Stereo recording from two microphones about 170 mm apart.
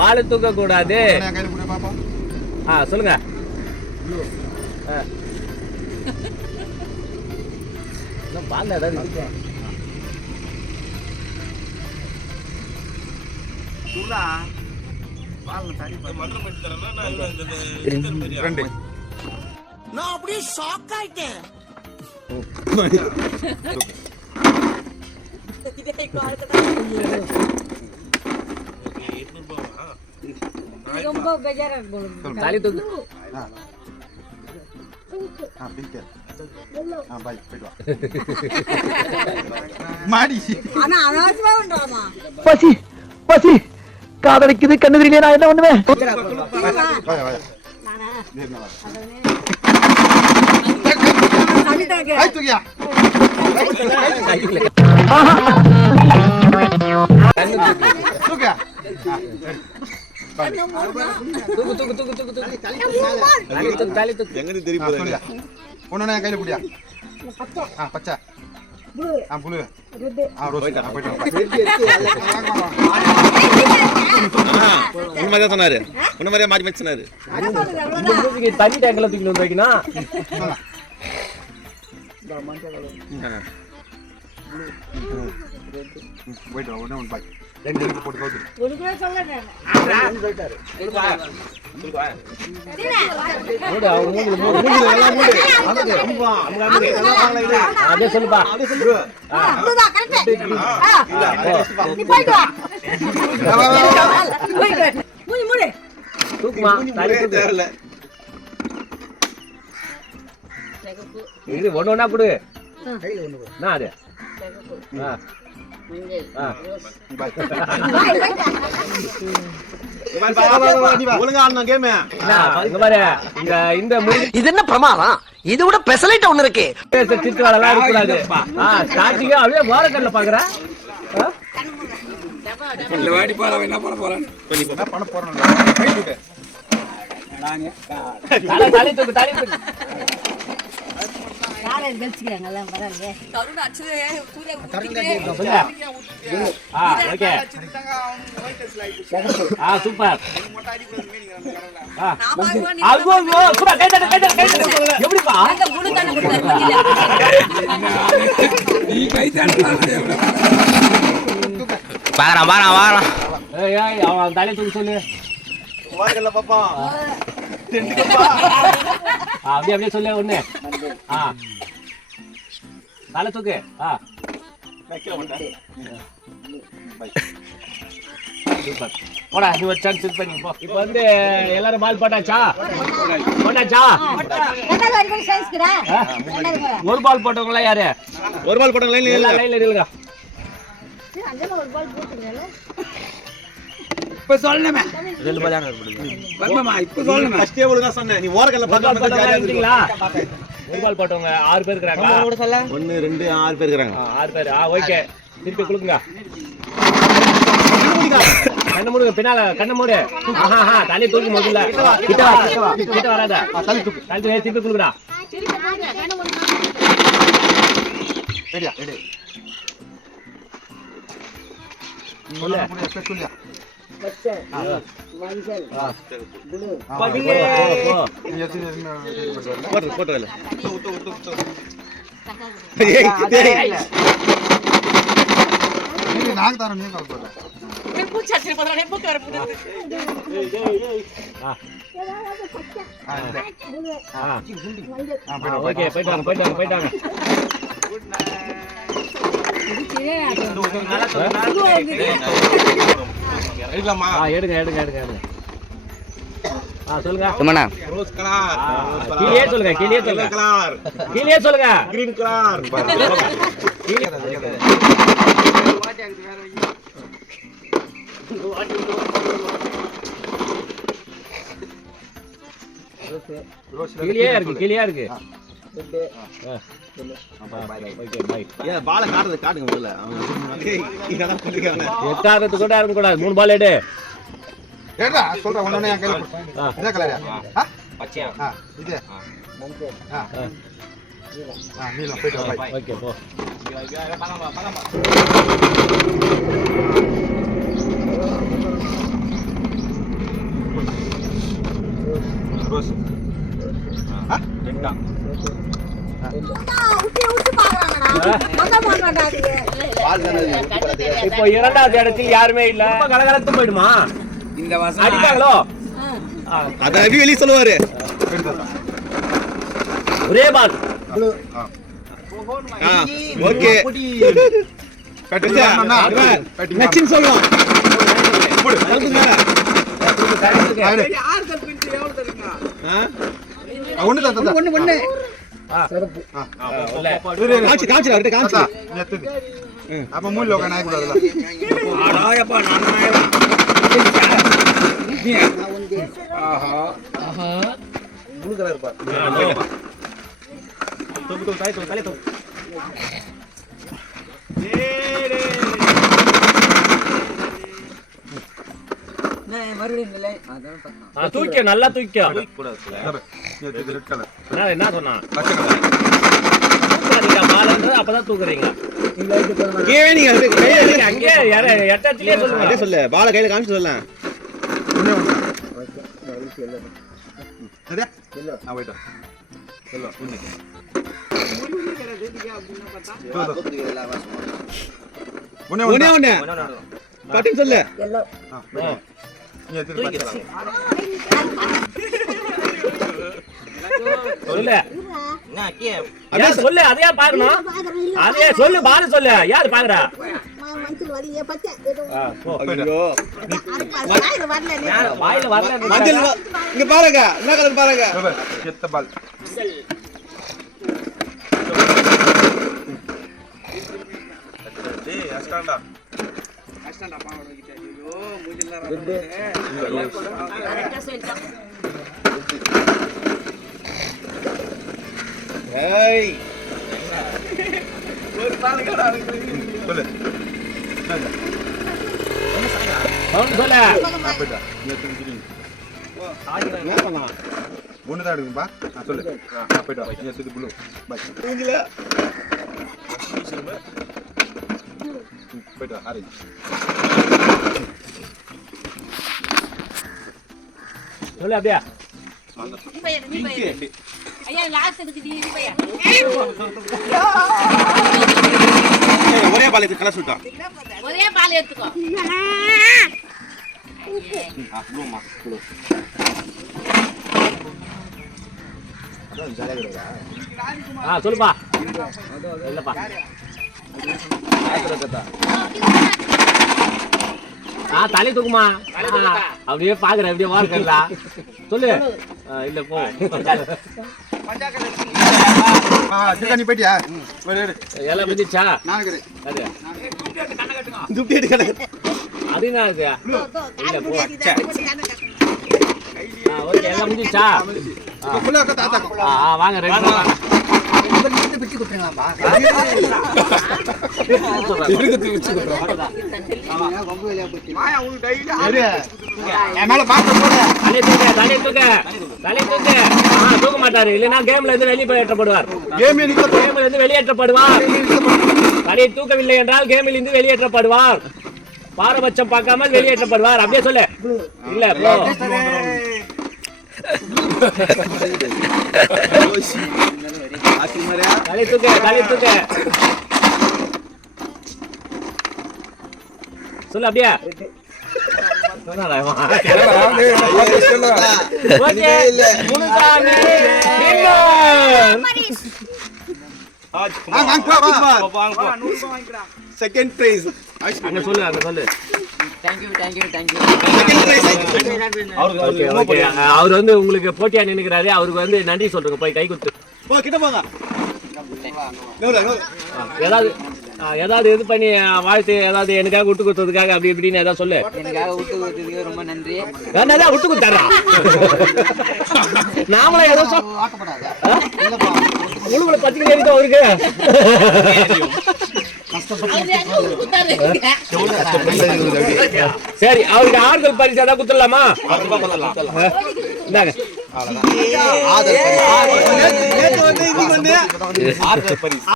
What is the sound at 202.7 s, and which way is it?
Speech, 50° right (ahead or behind).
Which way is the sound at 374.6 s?
20° right (ahead or behind).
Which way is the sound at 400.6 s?
25° right (ahead or behind).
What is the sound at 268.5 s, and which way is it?
Coin, centre (ahead or behind).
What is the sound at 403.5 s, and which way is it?
Speech, 15° right (ahead or behind).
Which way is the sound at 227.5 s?
15° right (ahead or behind).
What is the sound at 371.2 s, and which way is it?
A man's voice, 50° left (ahead or behind).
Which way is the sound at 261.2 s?
40° left (ahead or behind).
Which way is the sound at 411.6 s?
15° right (ahead or behind).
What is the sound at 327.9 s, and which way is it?
Vehicle, 15° right (ahead or behind).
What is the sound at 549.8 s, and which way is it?
Speech, 90° right.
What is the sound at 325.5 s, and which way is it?
A man's voice, 90° right.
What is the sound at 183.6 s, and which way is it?
Speech, 40° left (ahead or behind).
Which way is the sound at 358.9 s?
15° right (ahead or behind).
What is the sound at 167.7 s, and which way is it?
Speech, 55° right (ahead or behind).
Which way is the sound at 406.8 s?
65° right (ahead or behind).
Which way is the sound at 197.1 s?
50° right (ahead or behind).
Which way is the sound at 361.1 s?
45° left (ahead or behind).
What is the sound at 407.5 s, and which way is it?
A man's voice, 75° right (ahead or behind).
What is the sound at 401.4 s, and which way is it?
Speech, 25° right (ahead or behind).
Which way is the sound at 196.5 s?
30° right (ahead or behind).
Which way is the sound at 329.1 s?
15° right (ahead or behind).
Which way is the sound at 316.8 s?
90° right.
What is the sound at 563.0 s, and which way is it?
Speech, 30° left (ahead or behind).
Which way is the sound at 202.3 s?
35° left (ahead or behind).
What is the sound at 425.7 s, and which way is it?
Speech, 60° right (ahead or behind).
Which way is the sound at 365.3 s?
15° right (ahead or behind).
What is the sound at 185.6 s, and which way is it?
Speech, 30° right (ahead or behind).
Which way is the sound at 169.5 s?
Centre (ahead or behind).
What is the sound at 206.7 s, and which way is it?
Engine, 5° left (ahead or behind).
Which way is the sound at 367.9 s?
50° left (ahead or behind).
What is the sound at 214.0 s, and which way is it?
Speech, 50° left (ahead or behind).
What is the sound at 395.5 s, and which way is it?
Speech, 30° right (ahead or behind).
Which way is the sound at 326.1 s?
75° right (ahead or behind).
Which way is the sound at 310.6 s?
45° left (ahead or behind).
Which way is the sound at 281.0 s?
55° right (ahead or behind).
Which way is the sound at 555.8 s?
20° left (ahead or behind).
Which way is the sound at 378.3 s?
Centre (ahead or behind).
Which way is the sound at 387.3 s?
75° right (ahead or behind).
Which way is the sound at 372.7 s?
90° right.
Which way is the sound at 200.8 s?
50° left (ahead or behind).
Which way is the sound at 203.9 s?
50° left (ahead or behind).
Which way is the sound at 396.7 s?
50° left (ahead or behind).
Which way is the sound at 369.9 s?
80° right.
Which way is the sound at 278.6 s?
35° right (ahead or behind).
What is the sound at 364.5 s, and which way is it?
A man's voice, 50° left (ahead or behind).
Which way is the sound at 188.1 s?
70° right (ahead or behind).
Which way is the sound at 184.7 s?
10° right (ahead or behind).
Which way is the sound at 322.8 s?
90° right.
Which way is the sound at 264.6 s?
Centre (ahead or behind).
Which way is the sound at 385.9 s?
75° right (ahead or behind).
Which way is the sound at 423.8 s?
90° right.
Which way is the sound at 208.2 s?
10° right (ahead or behind).